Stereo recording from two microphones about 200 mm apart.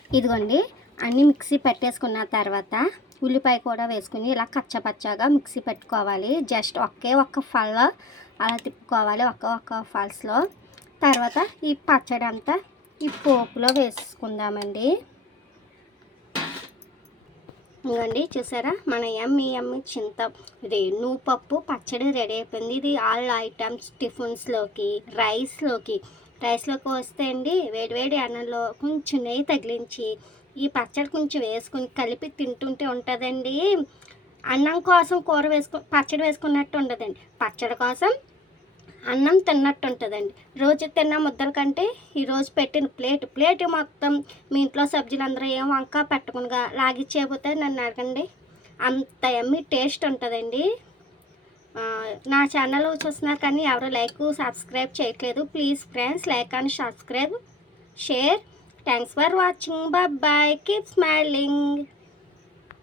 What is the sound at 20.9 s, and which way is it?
A woman's voice, 10° left (ahead or behind).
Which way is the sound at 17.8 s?
10° left (ahead or behind).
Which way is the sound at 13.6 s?
15° left (ahead or behind).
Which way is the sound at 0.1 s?
20° left (ahead or behind).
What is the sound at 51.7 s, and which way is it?
A woman's voice, 5° left (ahead or behind).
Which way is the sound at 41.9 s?
5° left (ahead or behind).